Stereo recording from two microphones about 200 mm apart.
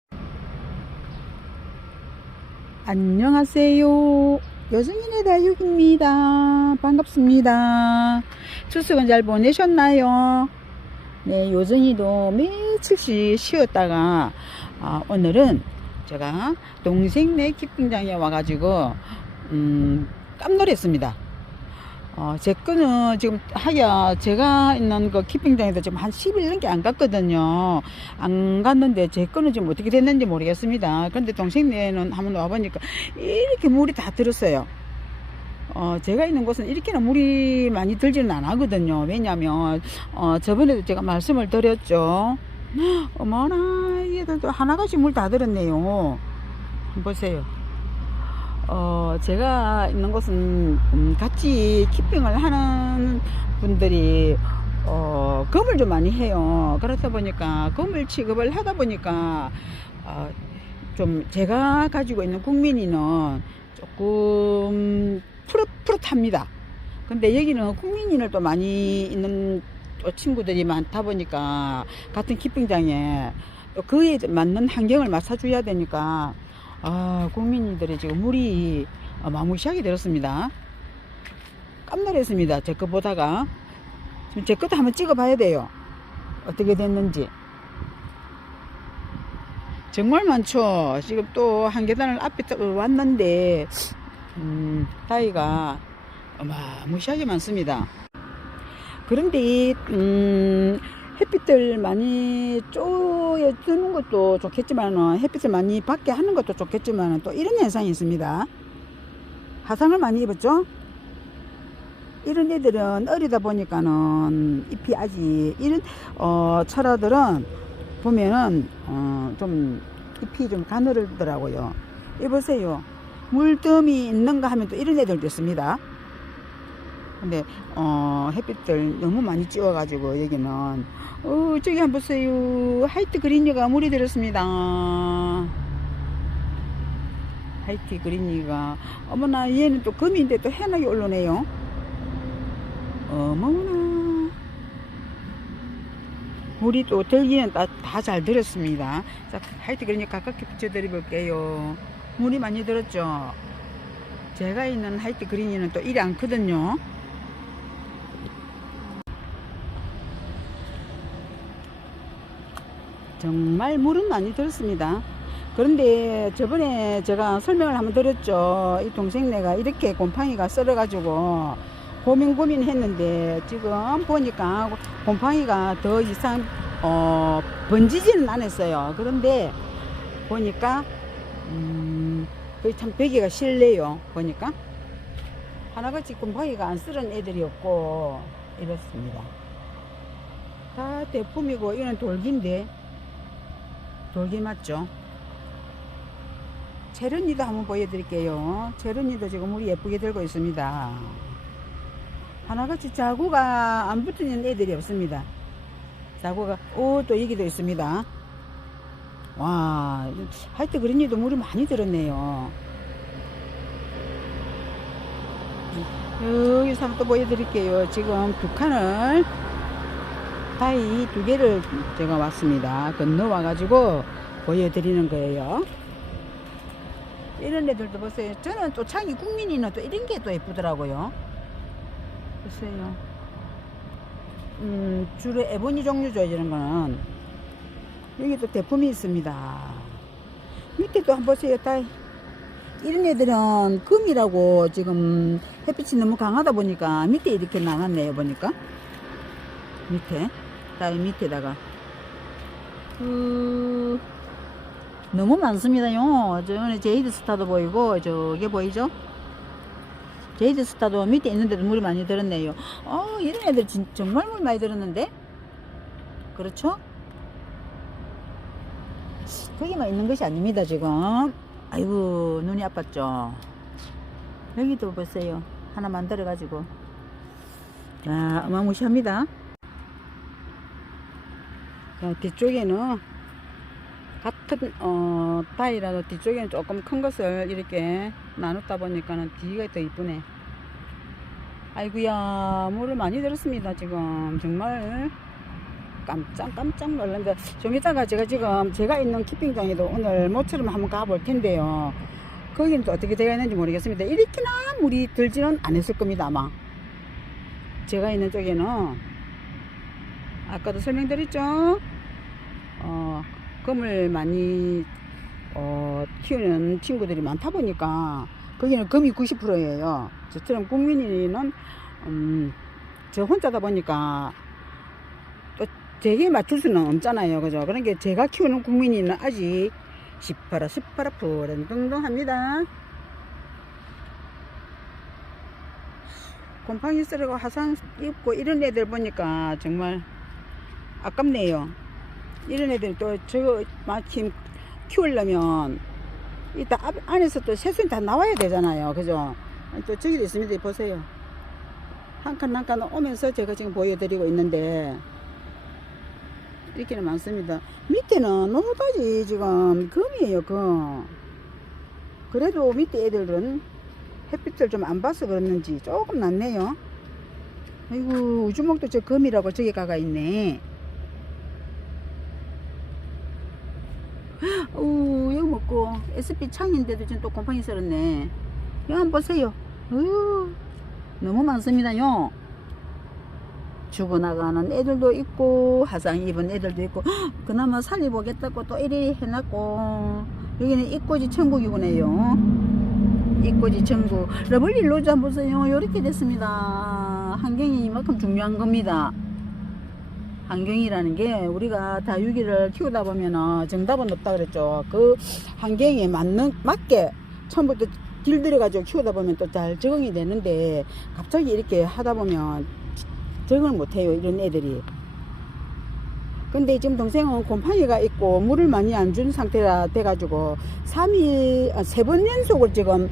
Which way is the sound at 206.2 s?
5° left (ahead or behind).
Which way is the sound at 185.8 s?
5° left (ahead or behind).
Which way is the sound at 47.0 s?
Centre (ahead or behind).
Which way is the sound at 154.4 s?
5° right (ahead or behind).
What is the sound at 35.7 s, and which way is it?
Speech, 10° right (ahead or behind).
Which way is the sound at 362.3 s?
10° right (ahead or behind).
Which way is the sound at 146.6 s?
10° right (ahead or behind).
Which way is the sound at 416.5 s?
15° right (ahead or behind).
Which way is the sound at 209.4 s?
5° left (ahead or behind).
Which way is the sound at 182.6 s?
5° left (ahead or behind).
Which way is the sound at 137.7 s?
5° left (ahead or behind).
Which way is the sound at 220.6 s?
Centre (ahead or behind).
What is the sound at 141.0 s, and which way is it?
Speech, 15° left (ahead or behind).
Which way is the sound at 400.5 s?
5° right (ahead or behind).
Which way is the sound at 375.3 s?
5° right (ahead or behind).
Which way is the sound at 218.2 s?
20° right (ahead or behind).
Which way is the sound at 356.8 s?
5° right (ahead or behind).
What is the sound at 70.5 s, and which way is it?
Speech, centre (ahead or behind).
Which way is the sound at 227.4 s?
10° left (ahead or behind).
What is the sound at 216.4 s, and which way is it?
Speech, centre (ahead or behind).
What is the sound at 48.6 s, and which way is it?
Speech, 5° right (ahead or behind).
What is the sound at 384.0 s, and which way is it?
Speech, 5° right (ahead or behind).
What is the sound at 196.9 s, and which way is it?
Speech, centre (ahead or behind).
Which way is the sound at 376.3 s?
5° right (ahead or behind).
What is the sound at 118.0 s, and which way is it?
Speech, 5° left (ahead or behind).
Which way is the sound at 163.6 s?
Centre (ahead or behind).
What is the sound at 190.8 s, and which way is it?
Speech, 5° left (ahead or behind).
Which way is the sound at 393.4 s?
Centre (ahead or behind).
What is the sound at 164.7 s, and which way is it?
Speech, centre (ahead or behind).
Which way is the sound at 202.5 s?
15° left (ahead or behind).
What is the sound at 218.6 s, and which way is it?
Speech, 5° right (ahead or behind).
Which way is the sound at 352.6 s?
20° right (ahead or behind).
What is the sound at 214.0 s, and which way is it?
Vehicle, 45° right (ahead or behind).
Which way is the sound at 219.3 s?
15° right (ahead or behind).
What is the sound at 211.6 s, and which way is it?
Speech, centre (ahead or behind).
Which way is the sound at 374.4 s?
5° right (ahead or behind).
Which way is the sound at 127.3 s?
Centre (ahead or behind).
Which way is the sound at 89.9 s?
5° right (ahead or behind).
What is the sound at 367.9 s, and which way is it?
Speech, 5° right (ahead or behind).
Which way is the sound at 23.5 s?
5° left (ahead or behind).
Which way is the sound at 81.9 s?
10° right (ahead or behind).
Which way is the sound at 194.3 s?
5° right (ahead or behind).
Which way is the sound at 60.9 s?
10° right (ahead or behind).